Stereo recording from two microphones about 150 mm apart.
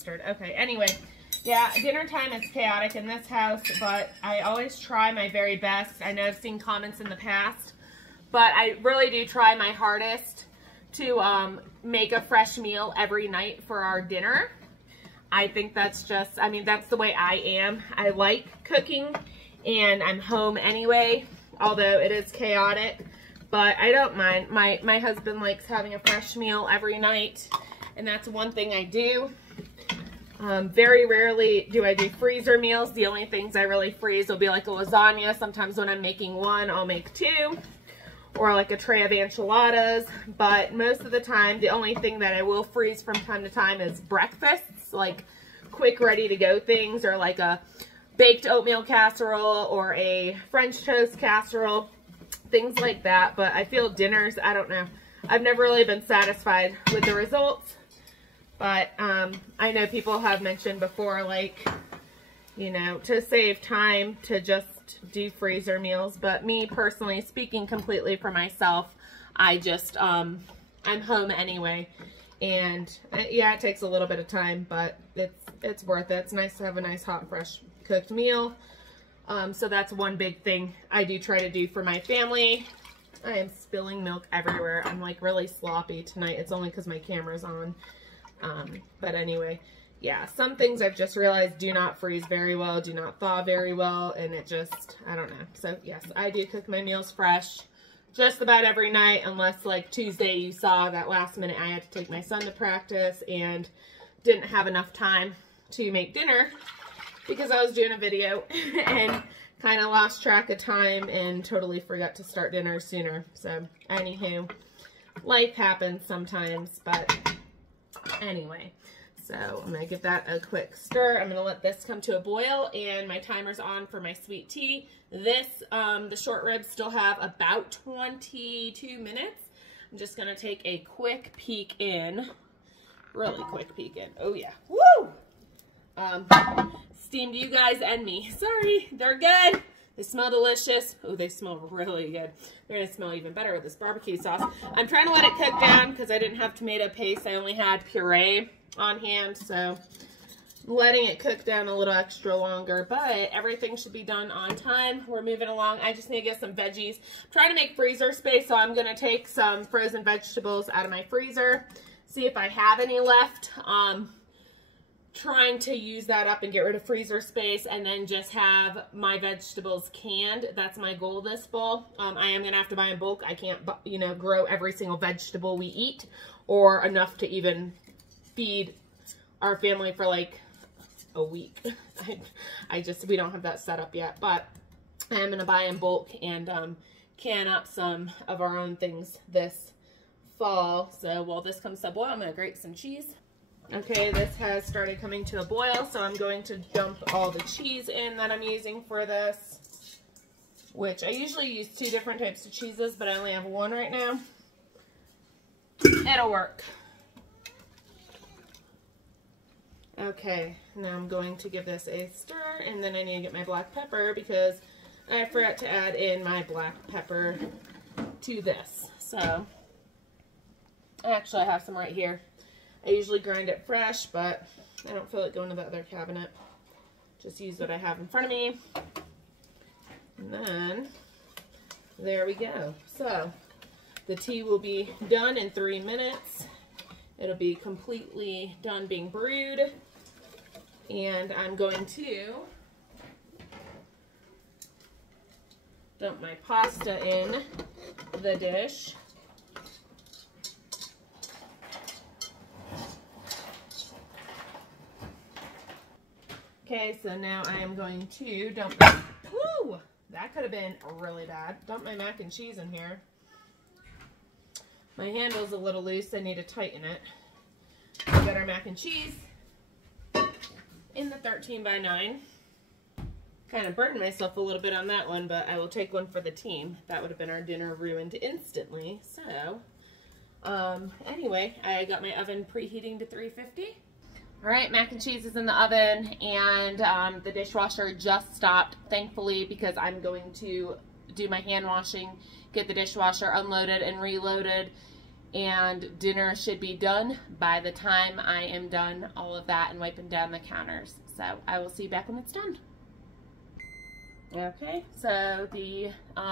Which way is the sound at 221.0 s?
35° right (ahead or behind).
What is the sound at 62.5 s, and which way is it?
A woman's voice, 15° right (ahead or behind).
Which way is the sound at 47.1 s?
15° right (ahead or behind).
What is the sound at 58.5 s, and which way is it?
Speech, 5° right (ahead or behind).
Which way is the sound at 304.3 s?
35° right (ahead or behind).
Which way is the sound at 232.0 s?
35° right (ahead or behind).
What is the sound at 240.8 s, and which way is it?
Speech, 35° right (ahead or behind).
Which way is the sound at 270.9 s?
40° right (ahead or behind).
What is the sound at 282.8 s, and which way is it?
Speech, 60° right (ahead or behind).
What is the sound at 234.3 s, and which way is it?
Speech, 35° right (ahead or behind).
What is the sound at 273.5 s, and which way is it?
A woman's voice, 45° right (ahead or behind).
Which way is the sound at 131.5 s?
35° right (ahead or behind).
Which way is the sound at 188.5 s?
40° right (ahead or behind).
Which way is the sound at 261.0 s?
20° right (ahead or behind).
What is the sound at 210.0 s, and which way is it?
Speech, 35° right (ahead or behind).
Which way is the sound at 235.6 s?
35° right (ahead or behind).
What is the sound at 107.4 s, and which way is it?
Speech, 30° right (ahead or behind).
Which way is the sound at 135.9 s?
45° right (ahead or behind).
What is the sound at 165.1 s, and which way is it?
A woman's voice, 40° right (ahead or behind).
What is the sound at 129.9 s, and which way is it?
Speech, 45° right (ahead or behind).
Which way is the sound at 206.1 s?
10° right (ahead or behind).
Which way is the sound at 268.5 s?
35° right (ahead or behind).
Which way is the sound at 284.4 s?
30° right (ahead or behind).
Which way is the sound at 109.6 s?
25° right (ahead or behind).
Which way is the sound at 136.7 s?
40° right (ahead or behind).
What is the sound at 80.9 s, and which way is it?
Speech, 25° right (ahead or behind).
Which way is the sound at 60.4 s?
10° right (ahead or behind).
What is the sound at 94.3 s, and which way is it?
Speech, 25° right (ahead or behind).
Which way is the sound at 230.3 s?
35° right (ahead or behind).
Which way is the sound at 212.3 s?
30° right (ahead or behind).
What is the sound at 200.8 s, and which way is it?
Speech, 25° right (ahead or behind).